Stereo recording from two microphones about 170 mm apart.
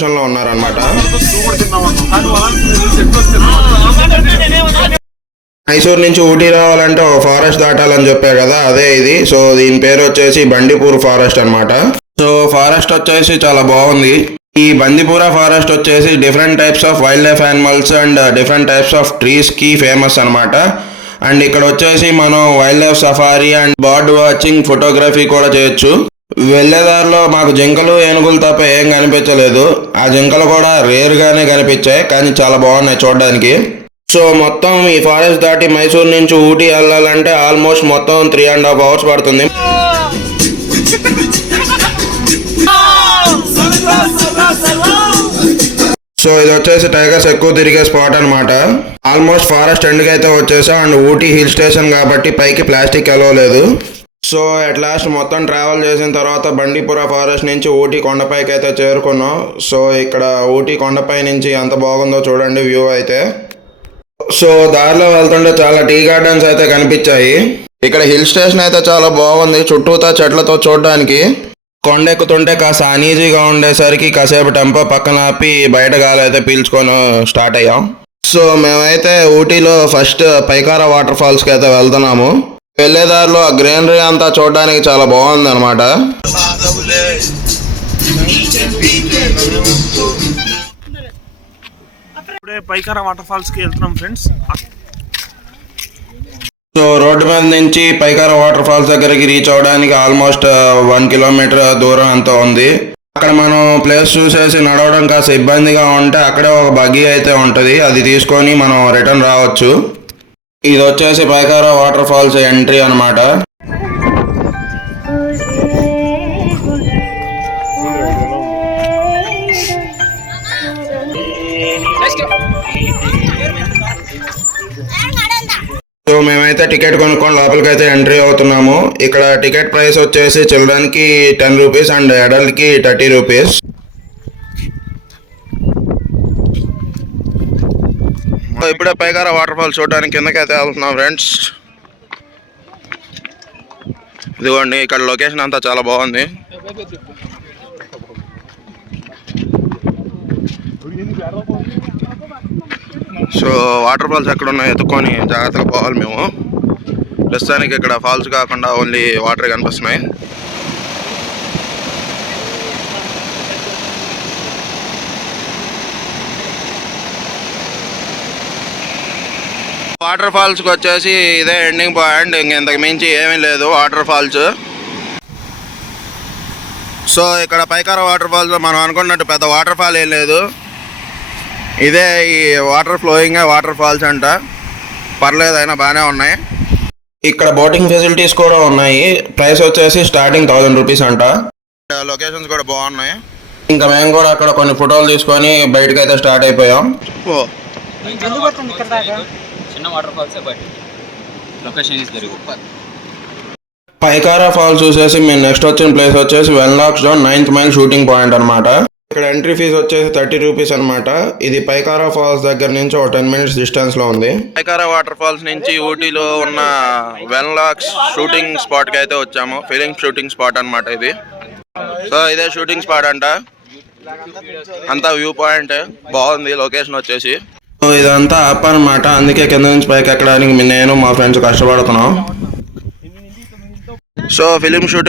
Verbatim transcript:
లో ఉన్నారన్నమాట. మైసూర్ నుంచి ఊటీ రావాలంటే ఒక ఫారెస్ట్ దాటాలని చెప్పా కదా, అదే ఇది. సో దీని పేరు వచ్చేసి బండిపూర్ ఫారెస్ట్ అనమాట. సో ఫారెస్ట్ వచ్చేసి చాలా బాగుంది. ఈ బందిపురా ఫారెస్ట్ వచ్చేసి different types of wild life animals and different types of trees కి ఫేమస్ అనమాట. అండ్ ఇక్కడ వచ్చేసి మనం wild life safari and bird watching, photography కూడా చేయొచ్చు. వెళ్ళేదారిలో మాకు జింకలు ఏనుగులు తప్ప ఏం కనిపించలేదు. ఆ జింకలు కూడా రేర్ గానే కనిపించాయి, కానీ చాలా బాగున్నాయి చూడడానికి. సో మొత్తం ఈ ఫారెస్ట్ దాటి మైసూర్ నుంచి ఊటీ వెళ్ళాలంటే ఆల్మోస్ట్ మొత్తం త్రీ అండ్ హాఫ్ అవర్స్ పడుతుంది. సో ఇది వచ్చేసి టైగర్స్ ఎక్కువ తిరిగే స్పాట్ అనమాట. ఆల్మోస్ట్ ఫారెస్ట్ ఎండ్కి అయితే వచ్చేసా. అండ్ ఊటీ హిల్ స్టేషన్ కాబట్టి పైకి ప్లాస్టిక్ వెళ్ళలేదు. సో అట్ లాస్ట్ మొత్తం ట్రావెల్ చేసిన తర్వాత బండిపురా ఫారెస్ట్ నుంచి ఊటీ కొండపైకి అయితే చేరుకున్నాం. సో ఇక్కడ ఊటీ కొండపై నుంచి ఎంత బాగుందో చూడండి వ్యూ అయితే. సో దారిలో వెళ్తుంటే చాలా టీ గార్డెన్స్ అయితే కనిపించాయి. ఇక్కడ హిల్ స్టేషన్ అయితే చాలా బాగుంది, చుట్టూతా చెట్లతో చూడడానికి. కొండ ఎక్కుతుంటే కాస్త అనీజీగా ఉండేసరికి కాసేపు టెంపో పక్కన ఆపి బయట గాలి అయితే పీల్చుకొని స్టార్ట్ అయ్యాం. సో మేమైతే ఊటీలో ఫస్ట్ పైకారా వాటర్ ఫాల్స్కి అయితే వెళ్తున్నాము. వెళ్ళేదారిలో ఆ గ్రీనరీ అంతా చూడడానికి చాలా బాగుంది అనమాట. ఇప్పుడే పైకారా వాటర్ ఫాల్స్ కి వెళ్తున్నాం ఫ్రెండ్స్. సో రోడ్డు మీద నుంచి పైకారా వాటర్ ఫాల్స్ దగ్గరికి రీచ్ అవడానికి ఆల్మోస్ట్ వన్ కిలోమీటర్ దూరం అంతా ఉంది. అక్కడ మనం ప్లేస్ చూసేసి నడవడం కాస్త ఇబ్బందిగా ఉంటే అక్కడే ఒక బగ్గీ అయితే ఉంటుంది, అది తీసుకొని మనం రిటర్న్ రావచ్చు. ఇది వచ్చేసి పైకారా వాటర్ ఫాల్స్ ఎంట్రీ అనమాట. సో మేమైతే టికెట్ కొనుక్కొని లోపలికి అయితే ఎంట్రీ అవుతున్నాము. ఇక్కడ టికెట్ ప్రైస్ వచ్చేసి చిల్డ్రన్ కి టెన్ రూపీస్ అండ్ అడల్ట్ కి థర్టీ రూపీస్. ఇప్పుడే పైకారా వాటర్ ఫాల్ చూడడానికి కిందకైతే వెళ్తున్నాం ఫ్రెండ్స్. ఇదిగోండి ఇక్కడ లొకేషన్ అంతా చాలా బాగుంది. సో వాటర్ ఫాల్స్ ఎక్కడ ఉన్నాయో ఎత్తుకొని జాగ్రత్తగా పోవాలి మేము. ప్రస్తుతానికి ఇక్కడ ఫాల్స్ కాకుండా ఓన్లీ వాటర్ కనిపిస్తున్నాయి. వాటర్ ఫాల్స్కి వచ్చేసి ఇదే ఎండింగ్ పాయింట్, ఇంతకు మించి ఏమీ లేదు వాటర్ ఫాల్స్. సో ఇక్కడ పైకారా వాటర్ ఫాల్స్ మనం అనుకున్నట్టు పెద్ద వాటర్ ఫాల్ ఏం లేదు. ఇదే ఈ వాటర్ ఫ్లోయింగ్ వాటర్ ఫాల్స్ అంట. పర్లేదు, అయినా బాగానే ఉన్నాయి. ఇక్కడ బోటింగ్ ఫెసిలిటీస్ కూడా ఉన్నాయి. ప్రైస్ వచ్చేసి స్టార్టింగ్ థౌజండ్ రూపీస్ అంట. లొకేషన్స్ కూడా బాగున్నాయి. ఇంకా మేము కూడా అక్కడ కొన్ని ఫోటోలు తీసుకొని బయటకు అయితే స్టార్ట్ అయిపోయాం. పైకారా ఫాల్స్ చూసేసి మేము నెక్స్ట్ వచ్చిన ప్లేస్ వచ్చేసి వెన్లాక్స్ down ninth mile shooting point అనమాట. ఇక్కడ ఎంట్రీ ఫీజు వచ్చేసి థర్టీ రూపీస్ అనమాట. ఇది పైకారా ఫాల్స్ దగ్గర నుంచి ఒక టెన్ మినిట్స్ డిస్టెన్స్ లో ఉంది. పైకారా వాటర్ ఫాల్స్ నుంచి ఊటీలో ఉన్న వెన్లాక్స్ షూటింగ్ స్పాట్ కి అయితే వచ్చాము. ఫిలిం షూటింగ్ స్పాట్ అనమాట ఇది. సో ఇదే షూటింగ్ స్పాట్ అంట. అంతా వ్యూ పాయింట్ బాగుంది. లొకేషన్ వచ్చేసి ఇదంతా అప్ అనమాట. అందుకే కింద నుంచి పైకి ఎక్కడానికి నేను మా ఫ్రెండ్స్ కష్టపడుతున్నాం. So film shooting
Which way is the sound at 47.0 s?
55° right (ahead or behind).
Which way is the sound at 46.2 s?
55° right (ahead or behind).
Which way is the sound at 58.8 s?
40° right (ahead or behind).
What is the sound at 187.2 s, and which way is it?
Speech, 45° right (ahead or behind).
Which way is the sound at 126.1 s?
50° right (ahead or behind).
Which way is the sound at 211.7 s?
40° right (ahead or behind).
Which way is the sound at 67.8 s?
30° right (ahead or behind).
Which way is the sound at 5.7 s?
50° right (ahead or behind).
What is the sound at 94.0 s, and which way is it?
Speech, 10° right (ahead or behind).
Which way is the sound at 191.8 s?
10° right (ahead or behind).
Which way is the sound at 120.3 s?
90° right.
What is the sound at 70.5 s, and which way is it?
Speech, 30° right (ahead or behind).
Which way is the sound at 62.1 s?
40° right (ahead or behind).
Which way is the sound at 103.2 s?
55° right (ahead or behind).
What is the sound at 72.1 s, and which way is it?
Speech, 45° right (ahead or behind).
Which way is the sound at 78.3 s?
35° right (ahead or behind).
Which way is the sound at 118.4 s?
5° right (ahead or behind).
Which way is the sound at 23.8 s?
45° right (ahead or behind).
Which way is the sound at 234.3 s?
15° right (ahead or behind).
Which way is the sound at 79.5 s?
65° right (ahead or behind).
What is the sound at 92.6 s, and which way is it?
Speech, 10° right (ahead or behind).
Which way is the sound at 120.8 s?
45° right (ahead or behind).